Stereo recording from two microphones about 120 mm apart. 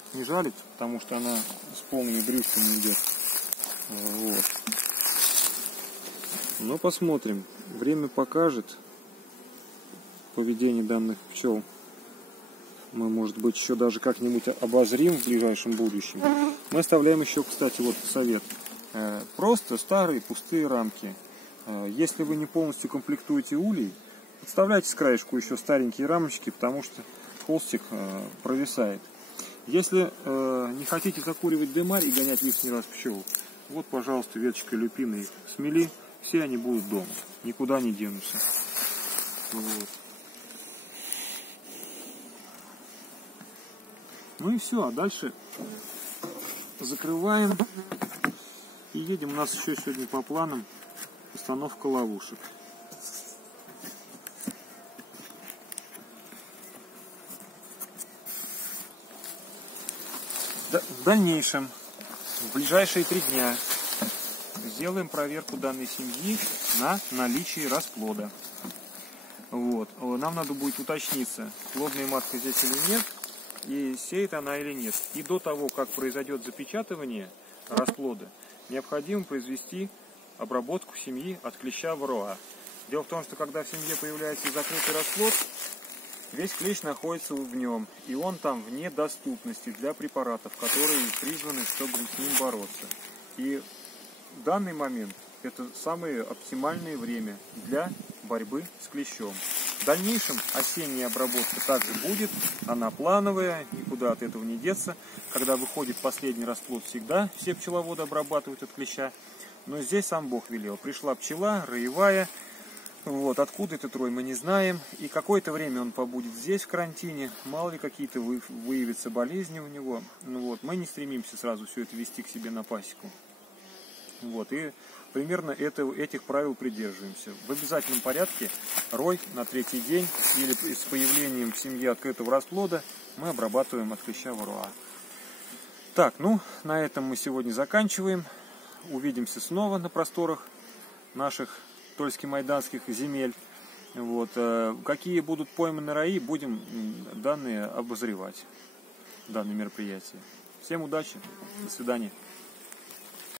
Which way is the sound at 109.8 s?
30° right (ahead or behind).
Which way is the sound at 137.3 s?
20° right (ahead or behind).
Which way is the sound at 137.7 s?
5° right (ahead or behind).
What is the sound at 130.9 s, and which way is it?
Speech, 5° right (ahead or behind).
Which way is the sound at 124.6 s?
20° right (ahead or behind).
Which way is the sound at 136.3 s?
Centre (ahead or behind).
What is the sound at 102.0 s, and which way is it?
Speech, 10° right (ahead or behind).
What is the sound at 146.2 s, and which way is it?
Speech, 5° right (ahead or behind).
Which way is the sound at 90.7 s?
25° left (ahead or behind).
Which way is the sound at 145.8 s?
30° right (ahead or behind).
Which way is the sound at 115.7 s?
10° right (ahead or behind).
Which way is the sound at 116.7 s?
25° right (ahead or behind).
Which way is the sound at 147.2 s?
30° right (ahead or behind).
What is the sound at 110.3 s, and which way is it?
Speech, 20° right (ahead or behind).